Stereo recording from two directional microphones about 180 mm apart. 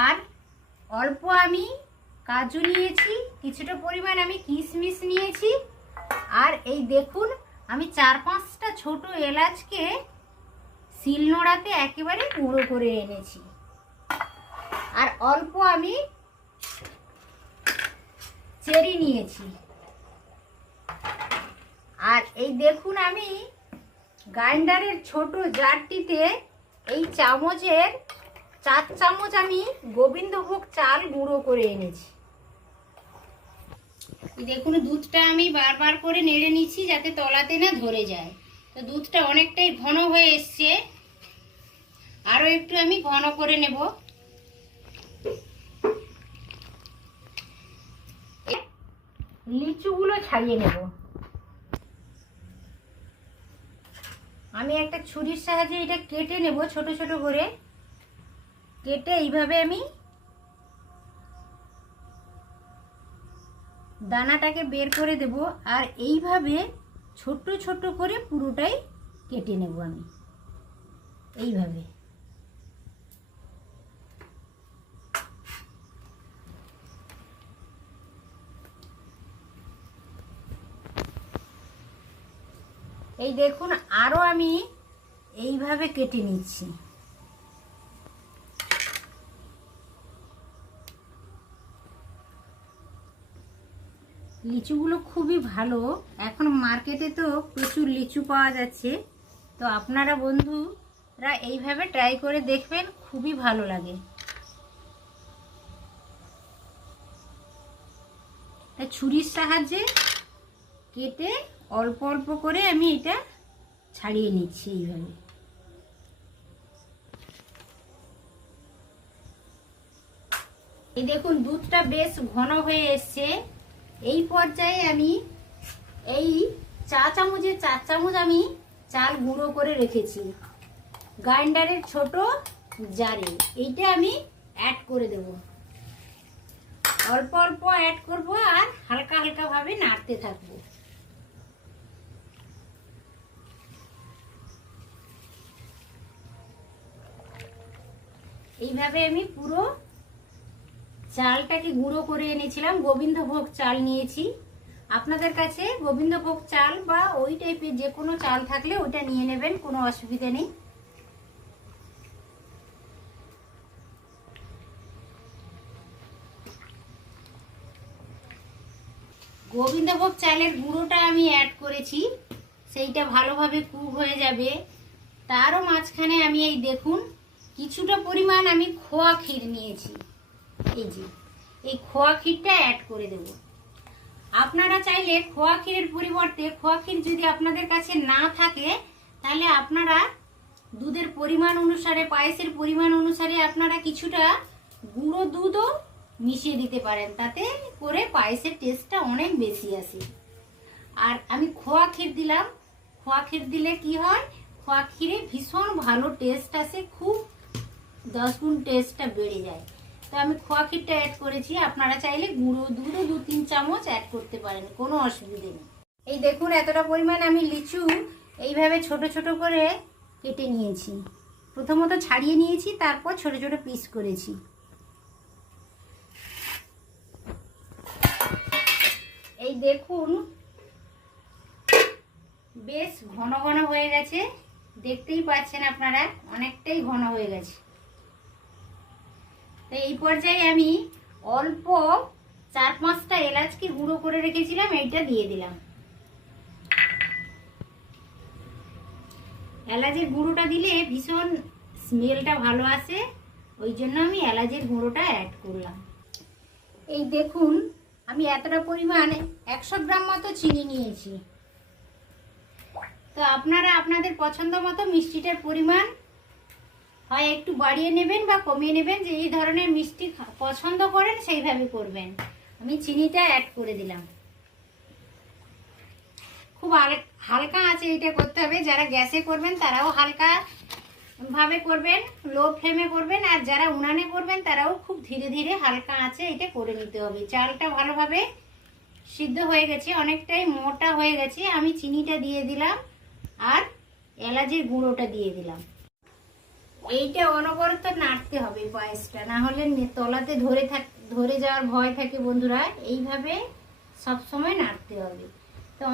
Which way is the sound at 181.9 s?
20° right (ahead or behind).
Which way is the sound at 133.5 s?
35° left (ahead or behind).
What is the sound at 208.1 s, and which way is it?
A woman's voice, 30° right (ahead or behind).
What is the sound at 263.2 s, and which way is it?
A woman's voice, 45° right (ahead or behind).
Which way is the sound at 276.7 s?
45° right (ahead or behind).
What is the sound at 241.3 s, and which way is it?
A woman's voice, 25° right (ahead or behind).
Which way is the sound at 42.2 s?
50° right (ahead or behind).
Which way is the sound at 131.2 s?
20° left (ahead or behind).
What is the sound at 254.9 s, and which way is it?
A woman's voice, 40° right (ahead or behind).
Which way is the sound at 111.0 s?
15° right (ahead or behind).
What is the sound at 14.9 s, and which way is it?
A woman's voice, 15° left (ahead or behind).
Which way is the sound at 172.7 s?
45° right (ahead or behind).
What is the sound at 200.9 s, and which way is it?
A woman's voice, 35° right (ahead or behind).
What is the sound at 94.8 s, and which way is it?
A woman's voice, 20° right (ahead or behind).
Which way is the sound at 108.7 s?
10° right (ahead or behind).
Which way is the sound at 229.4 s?
10° left (ahead or behind).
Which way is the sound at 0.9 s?
5° left (ahead or behind).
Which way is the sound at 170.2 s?
35° right (ahead or behind).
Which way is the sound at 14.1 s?
5° left (ahead or behind).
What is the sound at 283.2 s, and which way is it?
A woman's voice, 45° right (ahead or behind).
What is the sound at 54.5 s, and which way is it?
Speech, 20° right (ahead or behind).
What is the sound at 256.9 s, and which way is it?
A child's voice, 15° right (ahead or behind).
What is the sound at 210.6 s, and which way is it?
A woman's voice, 35° right (ahead or behind).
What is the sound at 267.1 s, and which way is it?
A woman's voice, 35° right (ahead or behind).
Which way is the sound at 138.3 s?
40° left (ahead or behind).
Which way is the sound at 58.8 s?
20° right (ahead or behind).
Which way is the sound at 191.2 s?
30° right (ahead or behind).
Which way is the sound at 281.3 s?
45° right (ahead or behind).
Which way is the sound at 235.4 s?
45° right (ahead or behind).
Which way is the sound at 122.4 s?
35° left (ahead or behind).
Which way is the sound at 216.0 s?
15° right (ahead or behind).